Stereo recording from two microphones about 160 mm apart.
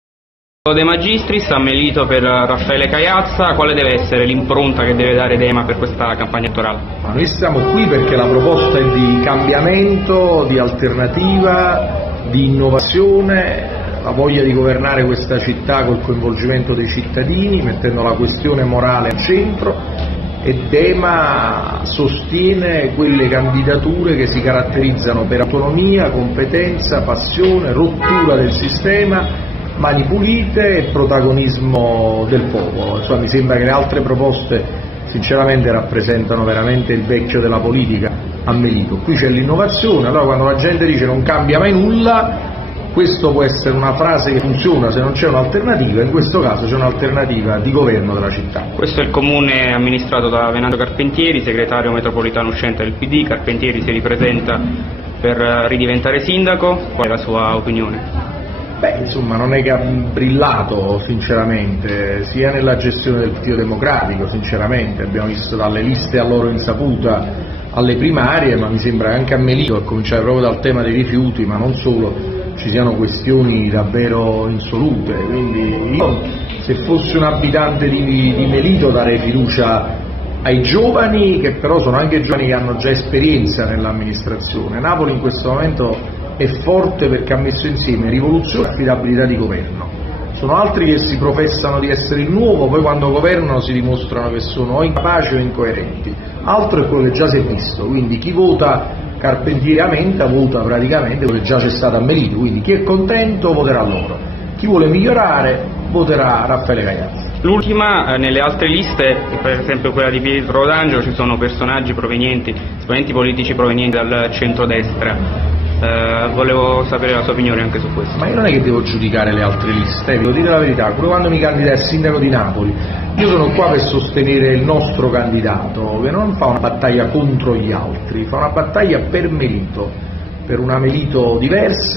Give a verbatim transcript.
De Magistris, ammellito per Raffaele Caiazza, quale deve essere l'impronta che deve dare Dema per questa campagna elettorale? Noi siamo qui perché la proposta è di cambiamento, di alternativa, di innovazione, la voglia di governare questa città col coinvolgimento dei cittadini, mettendo la questione morale al centro, e Dema sostiene quelle candidature che si caratterizzano per autonomia, competenza, passione, rottura del sistema, mani pulite e protagonismo del popolo. Insomma, mi sembra che le altre proposte sinceramente rappresentano veramente il vecchio della politica ammellito. Qui c'è l'innovazione, allora quando la gente dice non cambia mai nulla, questo può essere una frase che funziona se non c'è un'alternativa, in questo caso c'è un'alternativa di governo della città. Questo è il comune amministrato da Venanzio Carpentieri, segretario metropolitano uscente del P D. Carpentieri si ripresenta per ridiventare sindaco, qual è la sua opinione? Beh, insomma, non è che ha brillato sinceramente, sia nella gestione del Partito Democratico, sinceramente, abbiamo visto dalle liste a loro insaputa alle primarie, ma mi sembra che anche a Melito, a cominciare proprio dal tema dei rifiuti, ma non solo, ci siano questioni davvero insolute. Quindi io, se fossi un abitante di, di Melito, darei fiducia ai giovani, che però sono anche giovani che hanno già esperienza nell'amministrazione. Napoli in questo momento è forte perché ha messo insieme rivoluzione e affidabilità di governo. Sono altri che si professano di essere il nuovo, poi quando governano si dimostrano che sono o incapaci o incoerenti. Altro è quello che già si è visto, quindi chi vota carpentieramente vota praticamente quello che già c'è stato a Melito, quindi chi è contento voterà loro, chi vuole migliorare voterà Raffaele Caiazza. L'ultima, eh, nelle altre liste, per esempio quella di Pietro D'Angelo, ci sono personaggi provenienti, esponenti politici provenienti dal centrodestra. Uh, volevo sapere la sua opinione anche su questo. Ma io non è che devo giudicare le altre liste, devo dire la verità, pure quando mi candidai a sindaco di Napoli, io sono qua per sostenere il nostro candidato, che non fa una battaglia contro gli altri, fa una battaglia per Melito, per una Melito diversa.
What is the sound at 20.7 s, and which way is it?
A man's voice, 20° right (ahead or behind).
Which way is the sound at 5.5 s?
15° left (ahead or behind).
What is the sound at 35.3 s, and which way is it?
A man's voice, 15° right (ahead or behind).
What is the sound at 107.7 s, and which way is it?
Speech, 5° left (ahead or behind).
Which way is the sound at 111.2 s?
15° left (ahead or behind).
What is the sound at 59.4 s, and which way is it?
A man's voice, 15° right (ahead or behind).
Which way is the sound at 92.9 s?
Centre (ahead or behind).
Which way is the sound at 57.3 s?
10° left (ahead or behind).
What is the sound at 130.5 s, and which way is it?
A man's voice, 15° right (ahead or behind).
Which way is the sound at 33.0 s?
15° right (ahead or behind).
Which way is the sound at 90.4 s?
15° right (ahead or behind).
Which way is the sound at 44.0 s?
15° right (ahead or behind).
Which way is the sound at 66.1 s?
15° right (ahead or behind).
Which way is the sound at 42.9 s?
15° right (ahead or behind).